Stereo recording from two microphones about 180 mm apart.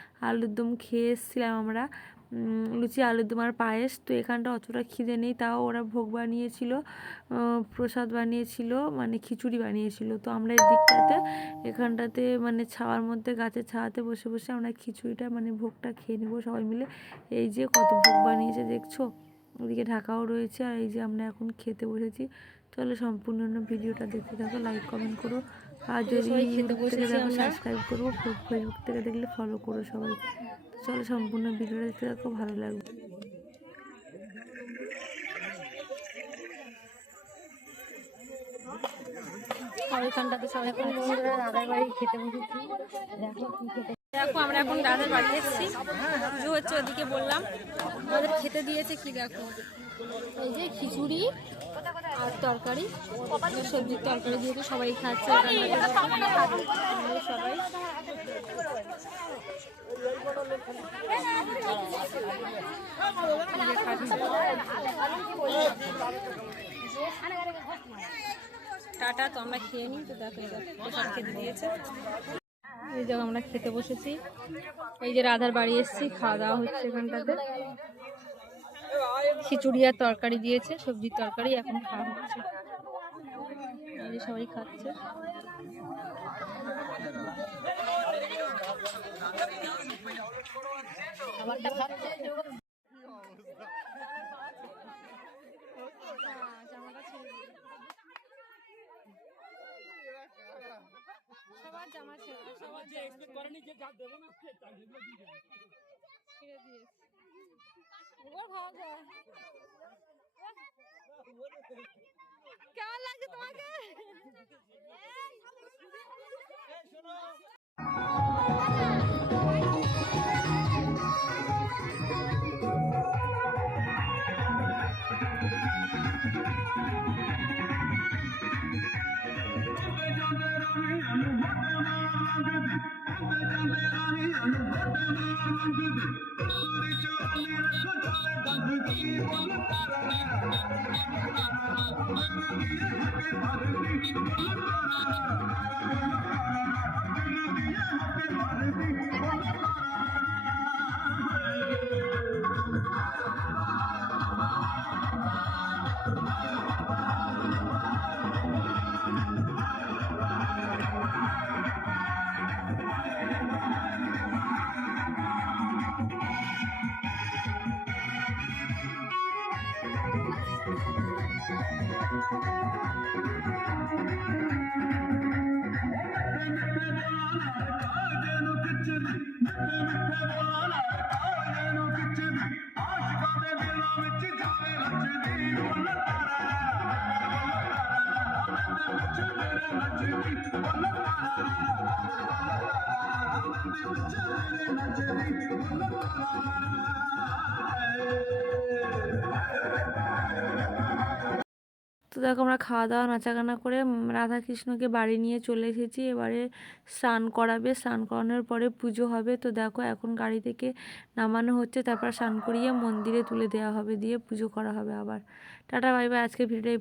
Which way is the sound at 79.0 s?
Centre (ahead or behind).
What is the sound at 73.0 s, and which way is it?
A woman's voice, 5° right (ahead or behind).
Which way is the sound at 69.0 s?
15° right (ahead or behind).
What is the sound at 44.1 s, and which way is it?
Speech, 15° right (ahead or behind).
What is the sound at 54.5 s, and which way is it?
Speech, 10° right (ahead or behind).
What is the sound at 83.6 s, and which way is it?
Chatter, centre (ahead or behind).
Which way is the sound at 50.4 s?
25° right (ahead or behind).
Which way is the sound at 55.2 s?
30° right (ahead or behind).